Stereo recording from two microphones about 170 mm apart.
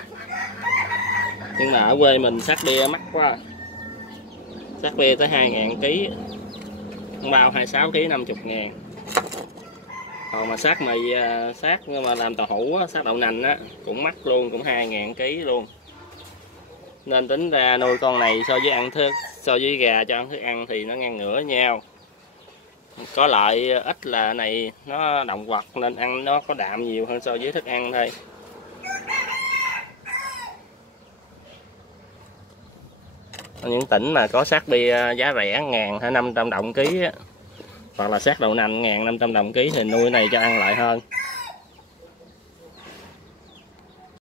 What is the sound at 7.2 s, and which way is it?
Speech, 45° left (ahead or behind).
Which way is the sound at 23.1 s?
45° left (ahead or behind).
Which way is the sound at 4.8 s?
50° left (ahead or behind).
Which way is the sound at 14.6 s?
55° left (ahead or behind).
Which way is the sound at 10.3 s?
40° left (ahead or behind).